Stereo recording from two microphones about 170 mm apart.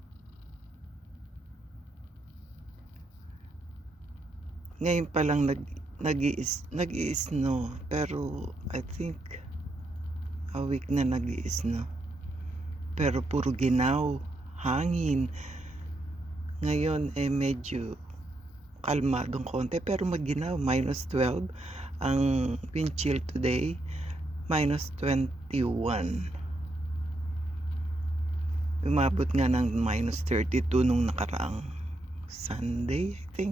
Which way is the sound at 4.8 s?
45° right (ahead or behind).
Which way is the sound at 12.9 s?
40° right (ahead or behind).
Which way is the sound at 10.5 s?
40° right (ahead or behind).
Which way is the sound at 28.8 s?
40° right (ahead or behind).